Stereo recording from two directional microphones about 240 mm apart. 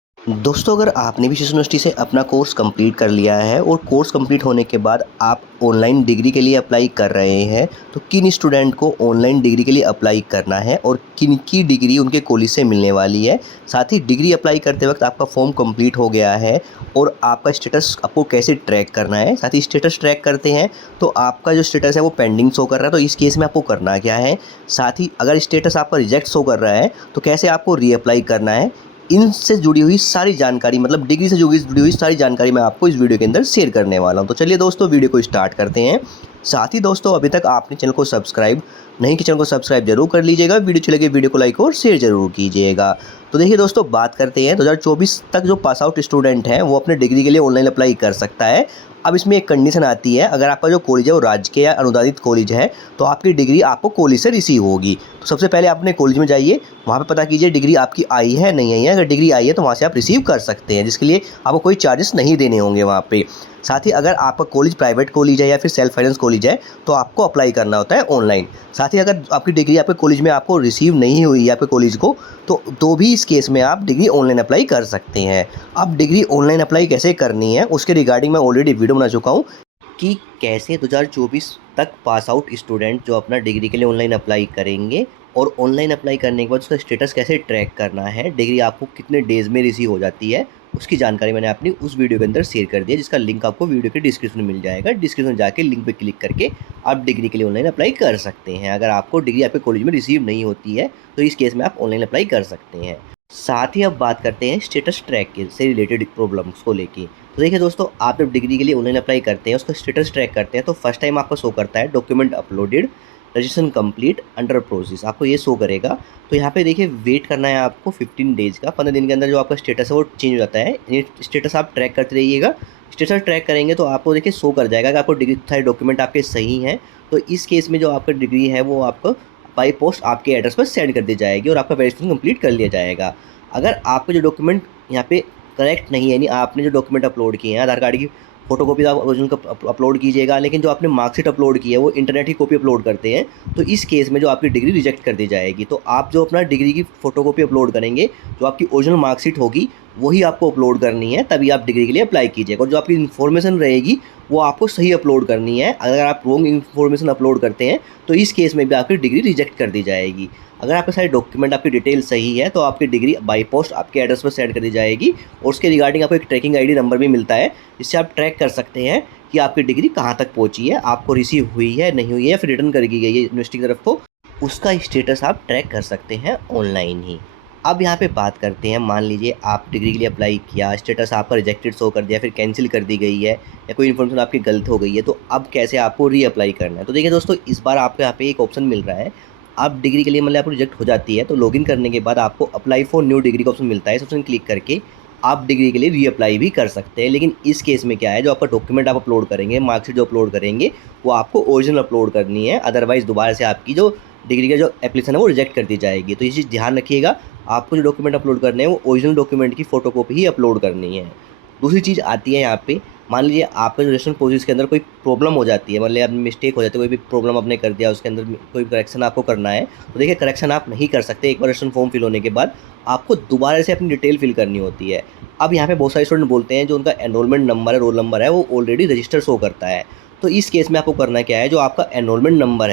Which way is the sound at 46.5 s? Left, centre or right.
Centre.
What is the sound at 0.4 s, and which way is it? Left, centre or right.
Speech, left.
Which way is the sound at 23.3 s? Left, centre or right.
Left.